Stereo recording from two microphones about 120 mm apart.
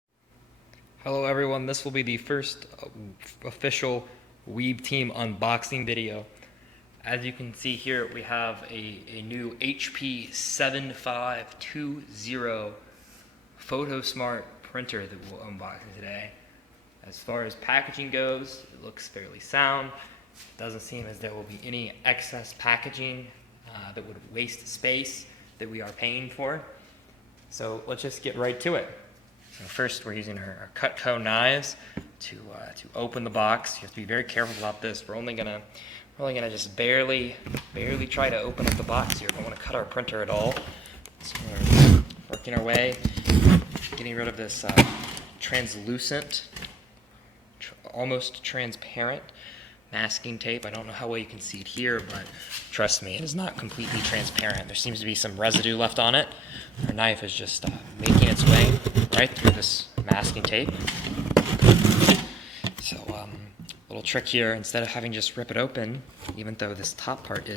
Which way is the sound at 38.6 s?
15° left (ahead or behind).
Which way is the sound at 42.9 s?
35° right (ahead or behind).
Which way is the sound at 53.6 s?
10° left (ahead or behind).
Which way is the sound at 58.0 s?
5° left (ahead or behind).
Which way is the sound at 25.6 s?
25° left (ahead or behind).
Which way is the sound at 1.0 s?
10° left (ahead or behind).